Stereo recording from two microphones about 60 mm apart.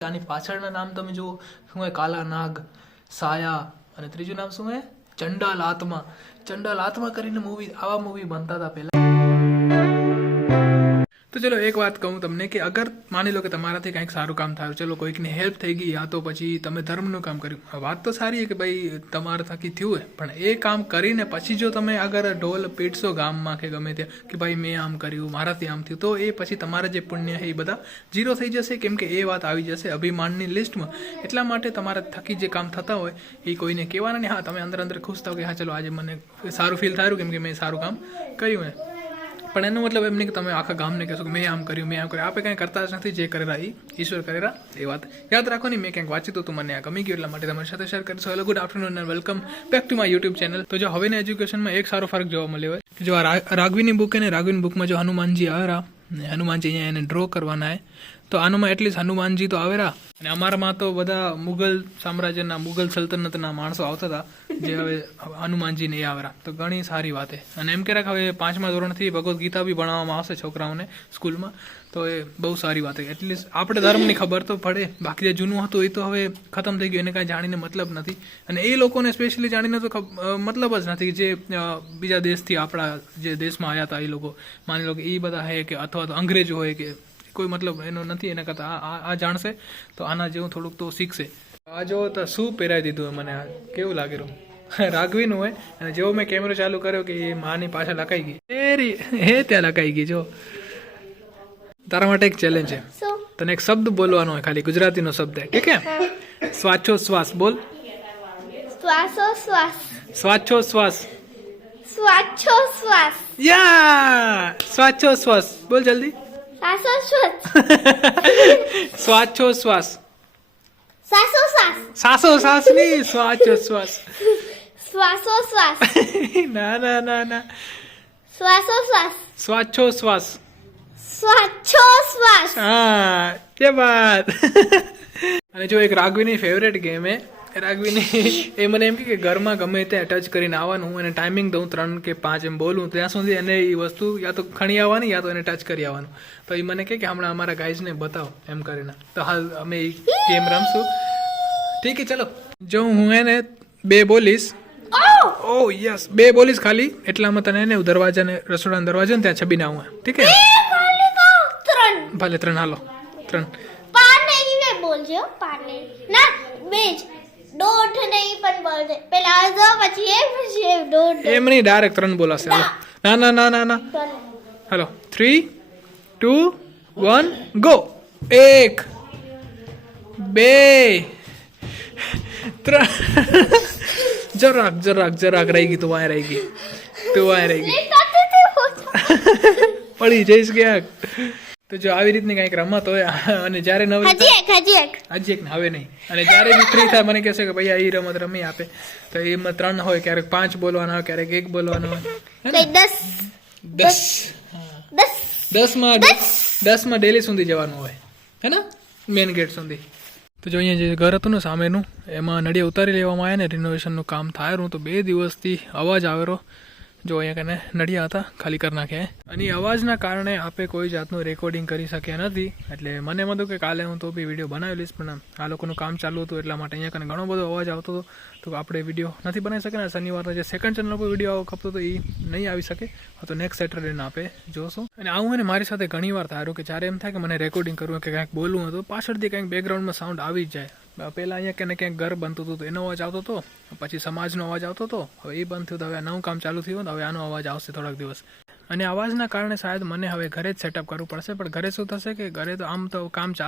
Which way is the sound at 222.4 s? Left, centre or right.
Left.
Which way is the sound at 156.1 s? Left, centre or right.
Centre.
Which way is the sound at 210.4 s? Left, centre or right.
Centre.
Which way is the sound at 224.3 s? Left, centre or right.
Left.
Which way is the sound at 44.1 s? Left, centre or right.
Left.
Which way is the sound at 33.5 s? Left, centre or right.
Left.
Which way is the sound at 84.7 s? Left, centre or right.
Left.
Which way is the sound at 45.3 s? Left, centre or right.
Left.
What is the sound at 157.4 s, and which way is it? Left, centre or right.
Speech, centre.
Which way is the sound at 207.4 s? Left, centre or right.
Left.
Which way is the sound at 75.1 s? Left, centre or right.
Left.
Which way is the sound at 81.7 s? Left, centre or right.
Left.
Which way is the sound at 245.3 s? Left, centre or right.
Left.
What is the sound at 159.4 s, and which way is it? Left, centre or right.
A man's voice, centre.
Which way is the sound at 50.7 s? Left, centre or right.
Left.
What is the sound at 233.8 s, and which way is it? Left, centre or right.
Speech, centre.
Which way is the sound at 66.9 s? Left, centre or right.
Left.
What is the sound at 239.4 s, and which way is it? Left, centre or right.
Speech, centre.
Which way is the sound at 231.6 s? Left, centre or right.
Left.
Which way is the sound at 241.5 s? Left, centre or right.
Centre.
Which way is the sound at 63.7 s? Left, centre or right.
Left.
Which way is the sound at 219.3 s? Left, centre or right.
Left.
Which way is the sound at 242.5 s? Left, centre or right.
Left.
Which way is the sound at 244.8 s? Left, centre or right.
Left.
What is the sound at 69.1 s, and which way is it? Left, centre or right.
A man's voice, left.